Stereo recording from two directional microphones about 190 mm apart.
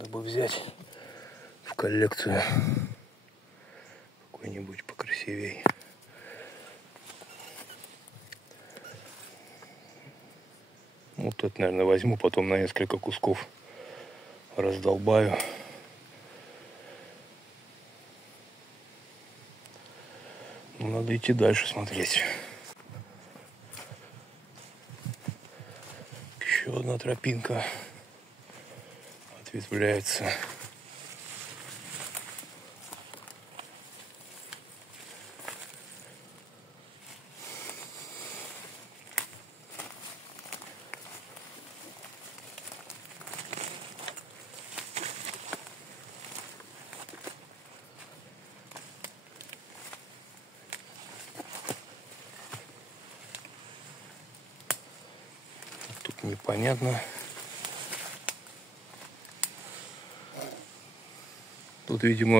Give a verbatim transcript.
как бы взять в коллекцию какой-нибудь покрасивей. Вот это, наверное, возьму, потом на несколько кусков раздолбаю. Ну, надо идти дальше смотреть. Еще одна тропинка ответвляется. Непонятно. Тут, видимо,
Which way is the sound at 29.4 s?
Centre (ahead or behind).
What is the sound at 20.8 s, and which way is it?
Speech, 5° left (ahead or behind).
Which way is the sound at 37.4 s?
10° left (ahead or behind).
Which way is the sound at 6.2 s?
10° left (ahead or behind).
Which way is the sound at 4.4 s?
5° left (ahead or behind).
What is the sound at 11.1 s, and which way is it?
Speech, centre (ahead or behind).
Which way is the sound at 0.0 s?
25° left (ahead or behind).